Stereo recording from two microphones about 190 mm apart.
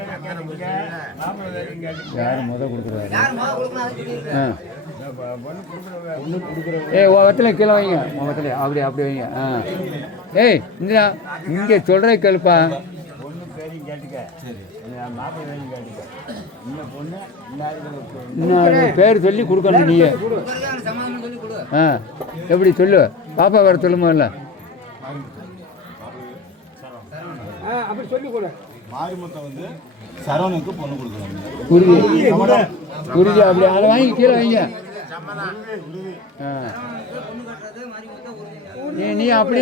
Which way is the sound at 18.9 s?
35° left (ahead or behind).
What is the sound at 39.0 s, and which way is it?
Speech, 45° left (ahead or behind).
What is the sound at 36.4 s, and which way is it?
Speech, 45° left (ahead or behind).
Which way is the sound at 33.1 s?
40° left (ahead or behind).